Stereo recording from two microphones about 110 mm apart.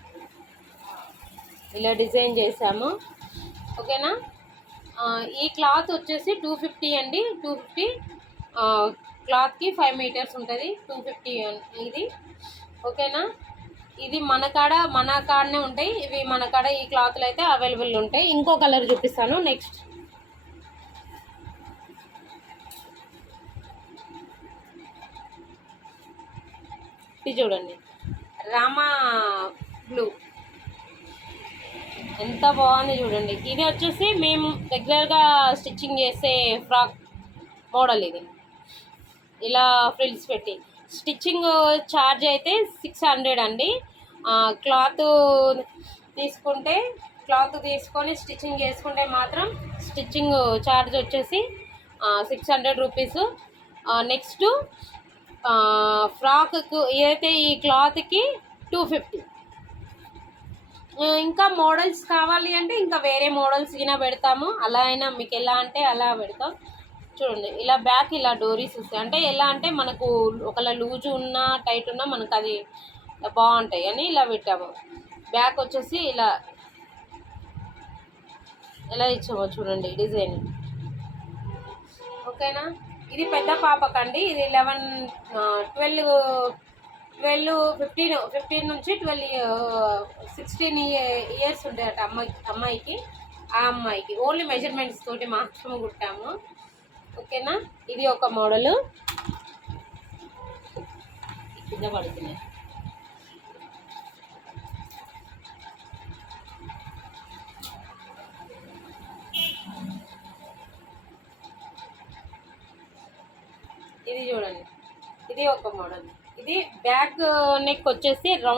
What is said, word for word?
ఇలా డిజైన్ చేసాము. ఓకేనా. ఈ క్లాత్ వచ్చేసి టూ ఫిఫ్టీ అండి. టూ ఫిఫ్టీ క్లాత్కి ఫైవ్ మీటర్స్ ఉంటుంది. టూ ఫిఫ్టీ ఇది. ఓకేనా. ఇది మన కాడ మన కాడనే ఉంటాయి ఇవి. మన కాడ ఈ క్లాత్లు అయితే అవైలబుల్ ఉంటాయి. ఇంకో కలర్ చూపిస్తాను. నెక్స్ట్ ఇది చూడండి, రామా బ్లూ ఎంత బాగుంది చూడండి. ఇది వచ్చేసి మేము రెగ్యులర్గా స్టిచ్చింగ్ చేసే ఫ్రాక్ మోడల్. ఇది ఇలా ఫ్రిల్స్ పెట్టి స్టిచ్చింగ్ ఛార్జ్ అయితే సిక్స్ హండ్రెడ్ అండి. క్లాత్ తీసుకుంటే క్లాత్ తీసుకొని స్టిచ్చింగ్ చేసుకుంటే మాత్రం స్టిచ్చింగ్ ఛార్జ్ వచ్చేసి సిక్స్ హండ్రెడ్ రూపీస్. నెక్స్ట్ ఫ్రాక్కు ఏదైతే ఈ క్లాత్కి టూ ఫిఫ్టీ. ఇంకా మోడల్స్ కావాలి అంటే ఇంకా వేరే మోడల్స్ అయినా పెడతాము. అలా అయినా మీకు ఎలా అంటే అలా పెడతాం. చూడండి ఇలా బ్యాక్ ఇలా డోరీస్ వస్తాయి. అంటే ఎలా అంటే మనకు ఒకవేళ లూజు ఉన్నా టైట్ ఉన్నా మనకు అది బాగుంటాయి అని ఇలా పెట్టాము. బ్యాక్ వచ్చేసి ఇలా ఎలా ఇచ్చామో చూడండి డిజైన్. ఓకేనా. ఇది పెద్ద పాపకండి. ఇది eleven twelve twelve fifteen fifteen నుంచి ట్వెల్వ్ సిక్స్టీన్ ఇయర్స్ ఉంటాయట అమ్మాయి అమ్మాయికి ఆ అమ్మాయికి ఓన్లీ మెజర్మెంట్స్ తోటి మాత్రమే కుట్టాము. ఓకేనా. ఇది ఒక మోడలు. కింద పడుతున్నాయి. ఇది చూడండి, ఇది ఒక మోడల్. ఇది బ్యాక్ నెక్ వచ్చేసి రౌండ్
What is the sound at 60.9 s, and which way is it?
A woman's voice, 5° right (ahead or behind).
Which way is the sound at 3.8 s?
10° right (ahead or behind).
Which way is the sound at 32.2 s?
10° left (ahead or behind).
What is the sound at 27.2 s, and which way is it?
A woman's voice, 5° right (ahead or behind).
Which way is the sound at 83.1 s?
10° right (ahead or behind).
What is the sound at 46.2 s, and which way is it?
A woman's voice, 20° right (ahead or behind).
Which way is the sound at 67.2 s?
Centre (ahead or behind).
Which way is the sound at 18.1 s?
35° right (ahead or behind).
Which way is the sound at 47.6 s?
30° right (ahead or behind).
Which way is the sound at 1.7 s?
20° right (ahead or behind).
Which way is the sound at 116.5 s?
20° right (ahead or behind).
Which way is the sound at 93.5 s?
15° right (ahead or behind).